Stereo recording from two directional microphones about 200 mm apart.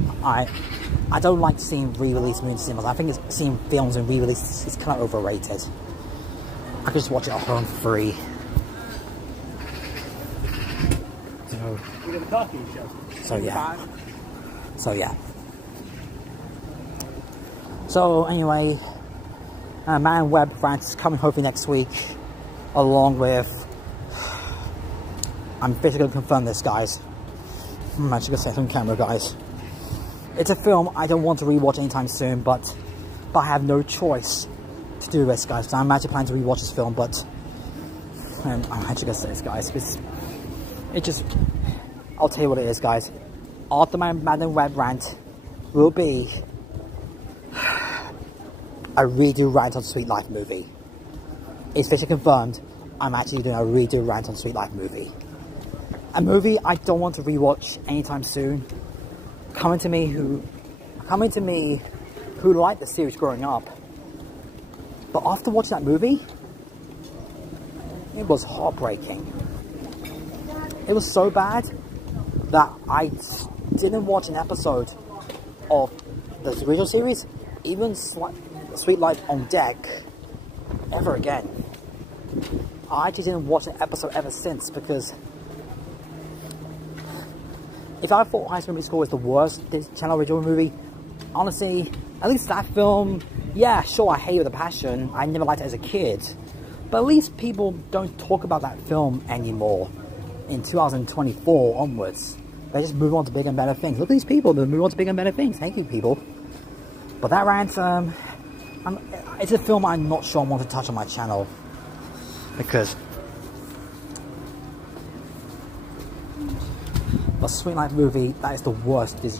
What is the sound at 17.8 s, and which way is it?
Speech, 15° left (ahead or behind).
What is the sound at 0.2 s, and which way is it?
Speech, 15° left (ahead or behind).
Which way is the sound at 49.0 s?
20° left (ahead or behind).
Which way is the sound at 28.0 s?
15° left (ahead or behind).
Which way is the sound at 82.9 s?
15° left (ahead or behind).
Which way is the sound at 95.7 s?
10° left (ahead or behind).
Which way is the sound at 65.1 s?
10° left (ahead or behind).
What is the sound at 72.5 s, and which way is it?
Speech, 15° left (ahead or behind).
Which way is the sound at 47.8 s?
10° left (ahead or behind).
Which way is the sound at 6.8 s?
20° left (ahead or behind).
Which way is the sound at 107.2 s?
10° left (ahead or behind).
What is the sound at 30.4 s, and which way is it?
Speech, 15° left (ahead or behind).